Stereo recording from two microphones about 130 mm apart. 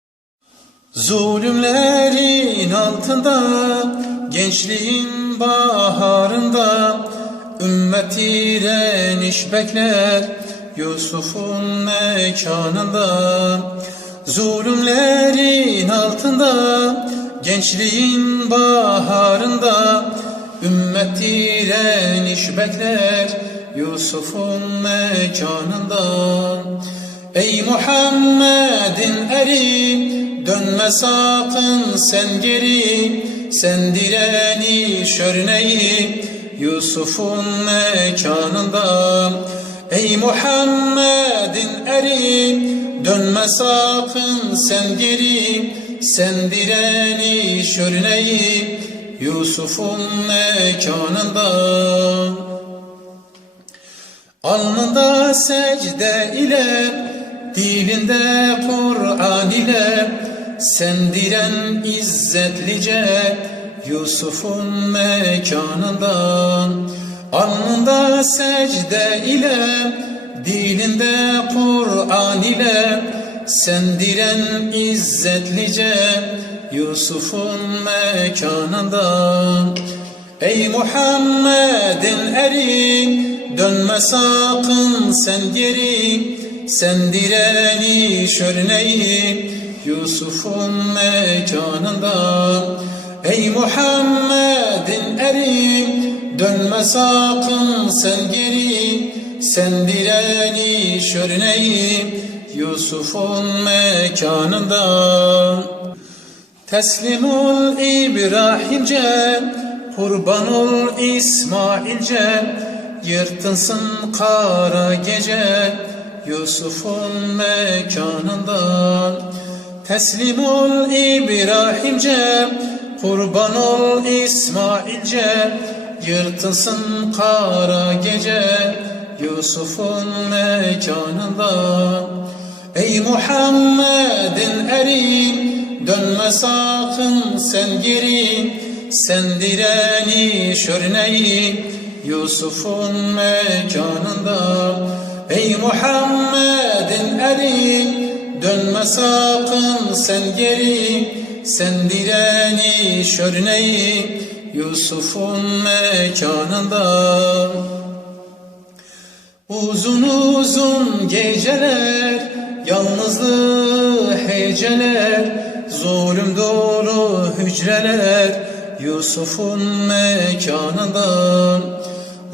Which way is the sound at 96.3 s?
35° right (ahead or behind).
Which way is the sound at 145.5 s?
20° right (ahead or behind).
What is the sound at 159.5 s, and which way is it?
Male singing, 30° right (ahead or behind).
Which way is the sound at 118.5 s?
30° right (ahead or behind).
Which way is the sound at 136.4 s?
35° right (ahead or behind).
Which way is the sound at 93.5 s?
25° right (ahead or behind).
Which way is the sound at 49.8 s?
35° right (ahead or behind).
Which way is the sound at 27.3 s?
30° right (ahead or behind).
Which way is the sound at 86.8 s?
25° right (ahead or behind).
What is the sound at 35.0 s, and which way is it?
Mantra, 15° right (ahead or behind).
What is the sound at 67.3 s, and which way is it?
Music, 25° right (ahead or behind).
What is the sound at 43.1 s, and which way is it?
Mantra, 15° right (ahead or behind).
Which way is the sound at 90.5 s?
30° right (ahead or behind).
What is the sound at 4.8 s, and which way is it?
Chant, 20° right (ahead or behind).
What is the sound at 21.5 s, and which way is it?
Music, 25° right (ahead or behind).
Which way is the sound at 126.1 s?
30° right (ahead or behind).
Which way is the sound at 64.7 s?
30° right (ahead or behind).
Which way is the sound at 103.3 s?
35° right (ahead or behind).